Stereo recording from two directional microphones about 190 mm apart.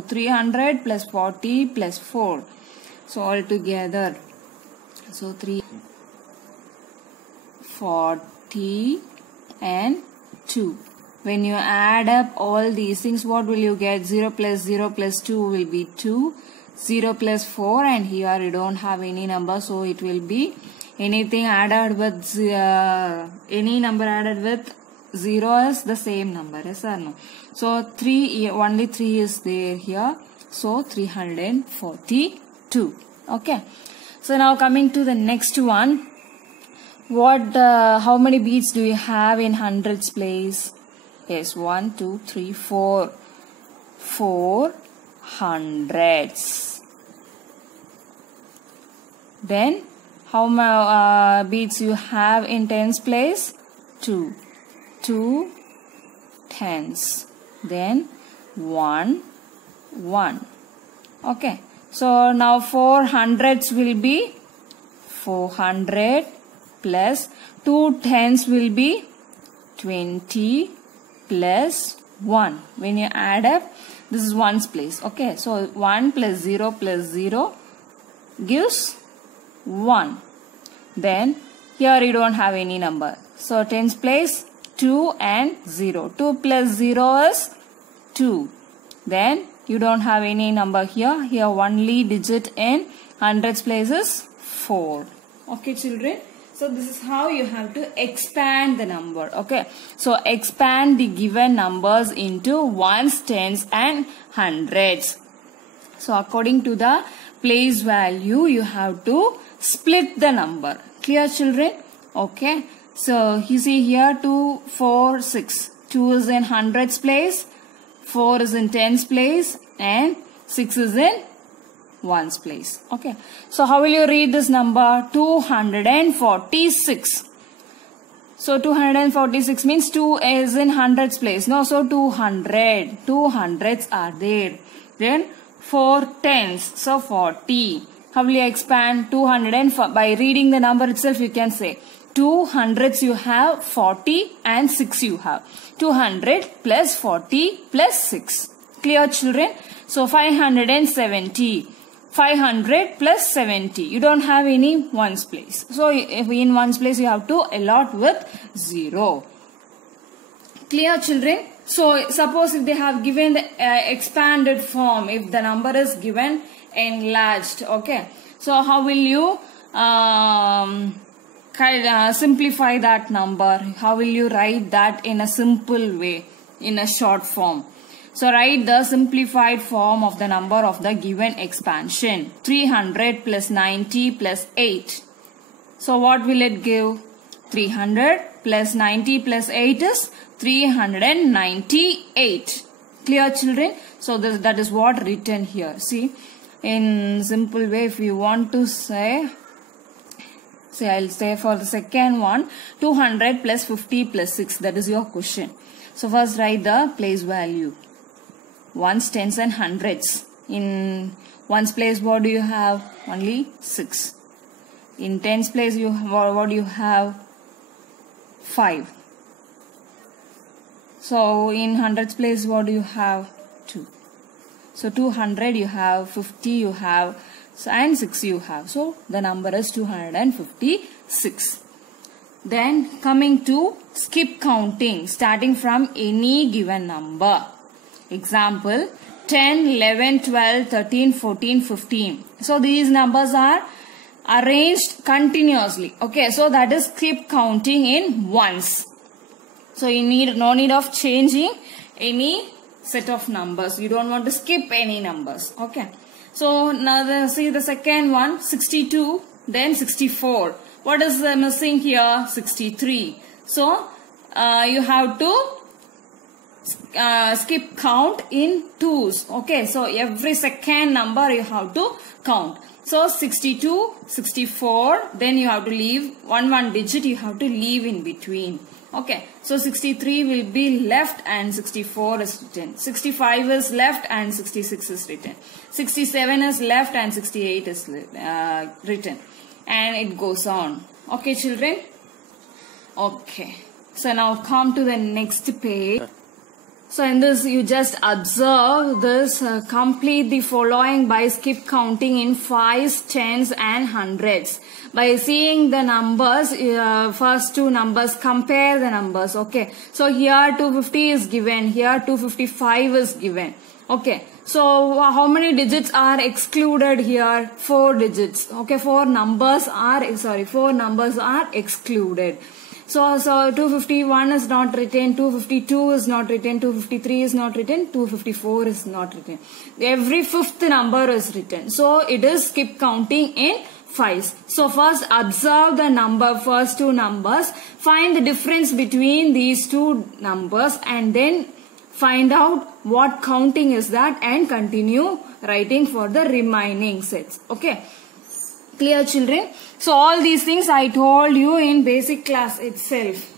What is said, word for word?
three hundred plus forty plus four. So all together. So three, forty and two. When you add up all these things, what will you get? zero plus zero plus two will be two. zero plus four, and here you don't have any number, so it will be anything added with uh, any number added with zero is the same number, yes or no? So three, only three is there here, so three hundred forty-two. Okay, so now coming to the next one. What uh, how many beads do you have in hundreds place? Yes, one, two, three, four. Four hundreds. Then how many uh, beads you have in tens place? Two. Two tens. Then one, one. Okay. So now four hundreds will be four hundred plus two tens will be twenty plus one. When you add up, this is ones place. Okay. So one plus zero plus zero gives one. Then here you don't have any number. So tens place two and zero. two plus zero is two. Then you don't have any number here. Here only digit in hundreds place is four. Okay children. So this is how you have to expand the number. Okay. So expand the given numbers into ones, tens and hundreds. So according to the place value, you have to split the number. Clear children? Okay. So you see here two, four, six. two is in hundreds place, four is in tens place and six is in ones place. Okay. So how will you read this number? two hundred forty-six. So two hundred forty-six means two is in hundreds place. No, so two hundred. two hundreds are there. Then four tens. So forty. How will you expand? two hundred by reading the number itself you can say. two hundreds you have, forty and six you have. two hundred plus forty plus six. Clear children? So five hundred seventy. five hundred plus seventy. You don't have any ones place. So if in ones place you have to allot with zero. Clear children? So suppose if they have given the uh, expanded form, if the number is given enlarged. Okay. So how will you um, kind of simplify that number? How will you write that in a simple way, in a short form? So write the simplified form of the number of the given expansion. three hundred plus ninety plus eight. So what will it give? three hundred plus ninety plus eight is three hundred ninety-eight. Clear, children? So this, that is what written here. See, in simple way, if you want to say, say I'll say for the second one, two hundred plus fifty plus six. That is your question. So first write the place value. Ones, tens and hundreds. In ones place, what do you have? Only six. In tens place, you what do you have? five. So in hundreds place, what do you have? two. So two hundred you have, fifty you have, and six you have. So the number is two hundred fifty-six. Then coming to skip counting, starting from any given number. Example, ten, eleven, twelve, thirteen, fourteen, fifteen. So these numbers are arranged continuously. Okay, so that is skip counting in ones. So you need no need of changing any set of numbers. You don't want to skip any numbers. Okay. So now the, see the second one, sixty-two, then sixty-four. What is the missing here? sixty-three. So uh, you have to uh, skip count in twos. Okay. So every second number you have to count. So sixty-two, sixty-four, then you have to leave one one digit, you have to leave in between. Okay, so sixty-three will be left and sixty-four is written. sixty-five is left and sixty-six is written. sixty-seven is left and sixty-eight is uh, written. And it goes on. Okay, children? Okay. So now come to the next page. So in this you just observe this, uh, complete the following by skip counting in fives, tens and hundreds. By seeing the numbers, uh, first two numbers, compare the numbers. Okay. So here two hundred fifty is given, here two hundred fifty-five is given. Okay. So how many digits are excluded here? Four digits. Okay. Four numbers are, sorry, four numbers are excluded. So, so two hundred fifty-one is not written, two hundred fifty-two is not written, two hundred fifty-three is not written, two hundred fifty-four is not written. Every fifth number is written. So, it is skip counting in fives. So, first observe the number, first two numbers, find the difference between these two numbers and then find out what counting is that and continue writing for the remaining sets. Okay. Clear, children? So all these things I told you in basic class itself.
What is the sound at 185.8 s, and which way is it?
A woman's voice, 50° left (ahead or behind).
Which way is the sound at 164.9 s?
45° left (ahead or behind).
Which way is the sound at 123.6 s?
25° left (ahead or behind).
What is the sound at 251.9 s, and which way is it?
A woman's voice, 40° left (ahead or behind).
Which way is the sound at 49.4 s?
35° left (ahead or behind).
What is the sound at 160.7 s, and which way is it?
A woman's voice, 45° left (ahead or behind).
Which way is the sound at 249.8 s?
45° left (ahead or behind).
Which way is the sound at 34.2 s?
30° left (ahead or behind).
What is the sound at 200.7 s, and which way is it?
A woman's voice, 40° left (ahead or behind).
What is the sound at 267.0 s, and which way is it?
Speech, 45° left (ahead or behind).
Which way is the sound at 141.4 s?
35° left (ahead or behind).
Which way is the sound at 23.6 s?
45° left (ahead or behind).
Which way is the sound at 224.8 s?
45° left (ahead or behind).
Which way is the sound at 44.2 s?
25° left (ahead or behind).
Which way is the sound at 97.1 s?
50° left (ahead or behind).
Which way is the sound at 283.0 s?
45° left (ahead or behind).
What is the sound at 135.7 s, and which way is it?
Speech, 35° left (ahead or behind).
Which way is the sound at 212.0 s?
45° left (ahead or behind).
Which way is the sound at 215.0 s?
45° left (ahead or behind).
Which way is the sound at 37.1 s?
30° left (ahead or behind).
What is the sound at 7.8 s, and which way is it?
Speech, 45° left (ahead or behind).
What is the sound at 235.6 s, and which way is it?
A woman's voice, 45° left (ahead or behind).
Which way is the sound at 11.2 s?
45° left (ahead or behind).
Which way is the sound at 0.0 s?
40° left (ahead or behind).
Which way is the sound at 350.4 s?
20° left (ahead or behind).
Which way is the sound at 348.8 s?
50° left (ahead or behind).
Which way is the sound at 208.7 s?
45° left (ahead or behind).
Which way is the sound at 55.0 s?
30° left (ahead or behind).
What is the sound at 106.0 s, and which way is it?
A woman's voice, 40° left (ahead or behind).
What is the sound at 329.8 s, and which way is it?
A woman's voice, 50° left (ahead or behind).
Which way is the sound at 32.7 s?
20° left (ahead or behind).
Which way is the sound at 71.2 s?
40° left (ahead or behind).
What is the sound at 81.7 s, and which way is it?
A woman's voice, 35° left (ahead or behind).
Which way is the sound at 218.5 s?
45° left (ahead or behind).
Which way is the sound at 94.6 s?
35° left (ahead or behind).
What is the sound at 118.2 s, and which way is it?
A woman's voice, 45° left (ahead or behind).